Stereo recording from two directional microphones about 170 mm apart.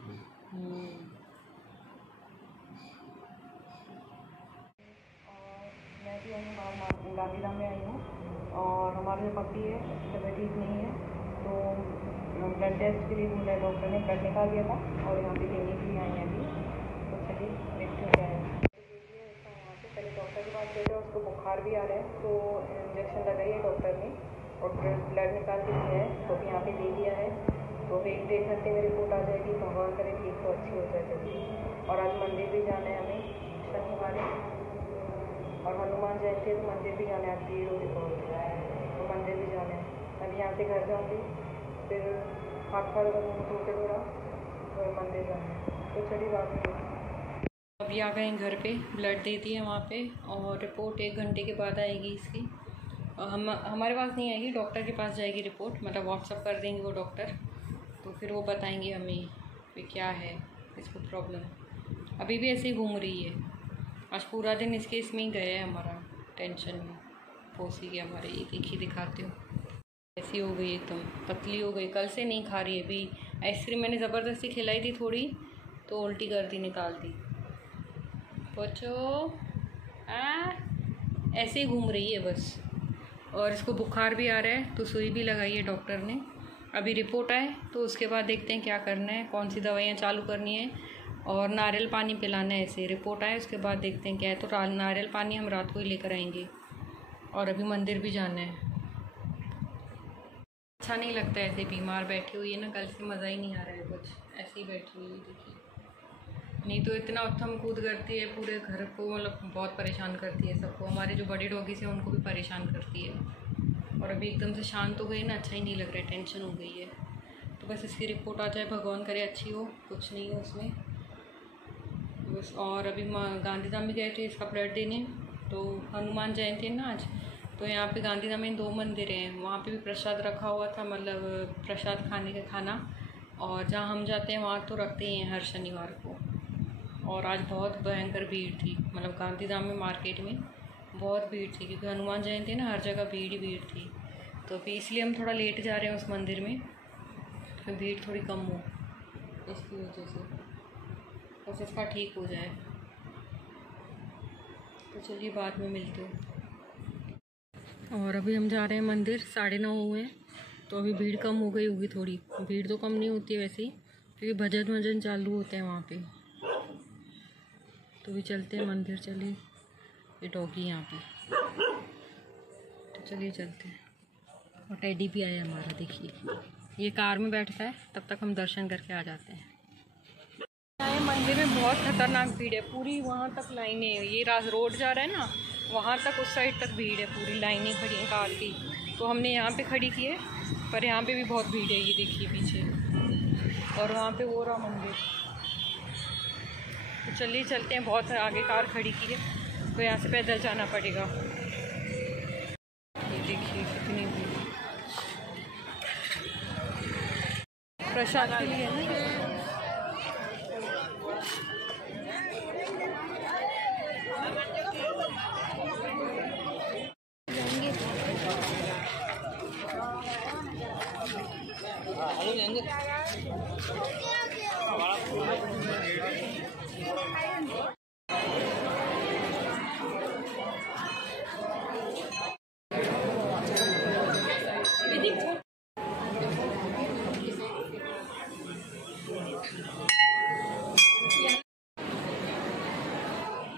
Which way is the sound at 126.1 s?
5° left (ahead or behind).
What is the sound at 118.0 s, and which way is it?
Speech, 5° left (ahead or behind).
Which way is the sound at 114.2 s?
5° left (ahead or behind).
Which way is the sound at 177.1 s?
5° left (ahead or behind).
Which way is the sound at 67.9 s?
5° left (ahead or behind).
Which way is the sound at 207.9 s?
10° right (ahead or behind).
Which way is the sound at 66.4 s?
5° left (ahead or behind).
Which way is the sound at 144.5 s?
5° left (ahead or behind).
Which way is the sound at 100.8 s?
5° left (ahead or behind).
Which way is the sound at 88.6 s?
5° left (ahead or behind).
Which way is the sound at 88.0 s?
5° left (ahead or behind).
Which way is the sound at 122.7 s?
5° left (ahead or behind).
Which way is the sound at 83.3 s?
10° left (ahead or behind).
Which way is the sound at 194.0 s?
20° right (ahead or behind).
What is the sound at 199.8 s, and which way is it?
Speech, 10° left (ahead or behind).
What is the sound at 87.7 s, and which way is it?
A woman's voice, 20° right (ahead or behind).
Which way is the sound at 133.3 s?
5° left (ahead or behind).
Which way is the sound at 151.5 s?
15° left (ahead or behind).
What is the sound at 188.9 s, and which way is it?
A woman's voice, centre (ahead or behind).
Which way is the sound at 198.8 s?
35° right (ahead or behind).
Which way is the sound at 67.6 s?
20° right (ahead or behind).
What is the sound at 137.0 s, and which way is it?
A man's voice, 10° left (ahead or behind).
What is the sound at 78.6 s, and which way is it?
Speech, centre (ahead or behind).